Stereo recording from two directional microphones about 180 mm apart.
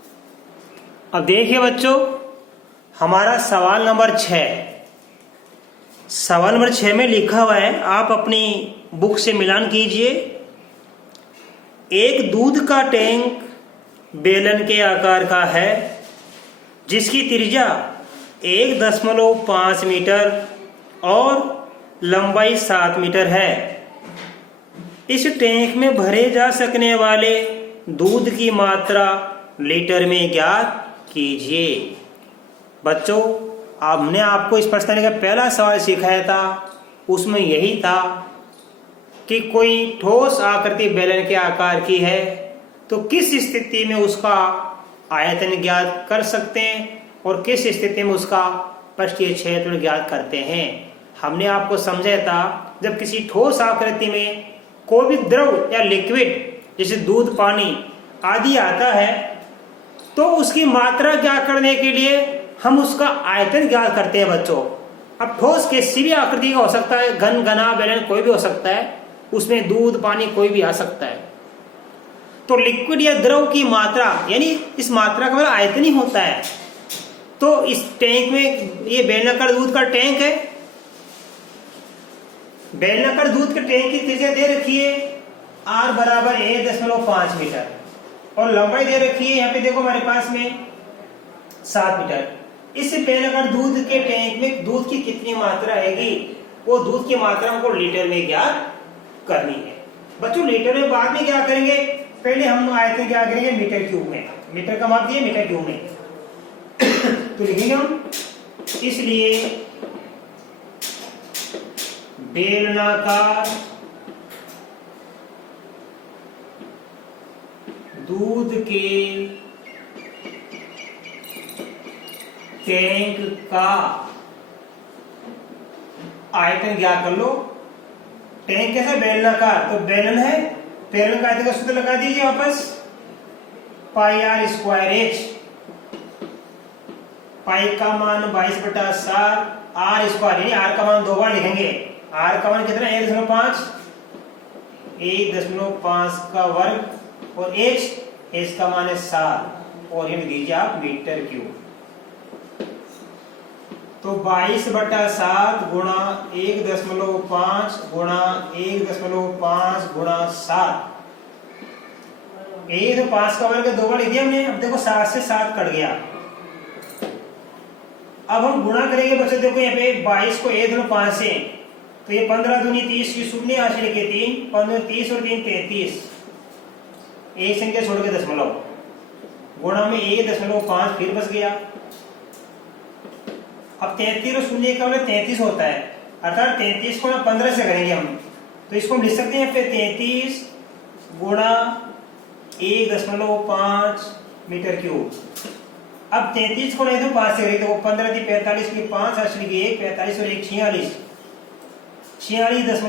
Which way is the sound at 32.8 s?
10° left (ahead or behind).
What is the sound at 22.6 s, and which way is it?
A man's voice, 5° left (ahead or behind).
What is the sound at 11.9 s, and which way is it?
Speech, centre (ahead or behind).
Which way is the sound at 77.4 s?
10° left (ahead or behind).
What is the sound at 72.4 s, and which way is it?
A man's voice, 10° left (ahead or behind).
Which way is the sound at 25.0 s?
10° left (ahead or behind).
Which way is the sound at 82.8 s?
50° left (ahead or behind).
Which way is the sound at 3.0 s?
15° right (ahead or behind).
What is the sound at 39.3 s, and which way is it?
Speech, 5° left (ahead or behind).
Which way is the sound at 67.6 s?
10° left (ahead or behind).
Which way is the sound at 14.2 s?
5° left (ahead or behind).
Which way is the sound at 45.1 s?
5° left (ahead or behind).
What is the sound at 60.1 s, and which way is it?
A man's voice, 15° left (ahead or behind).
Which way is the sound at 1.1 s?
10° left (ahead or behind).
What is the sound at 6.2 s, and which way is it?
Speech, centre (ahead or behind).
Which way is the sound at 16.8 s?
5° left (ahead or behind).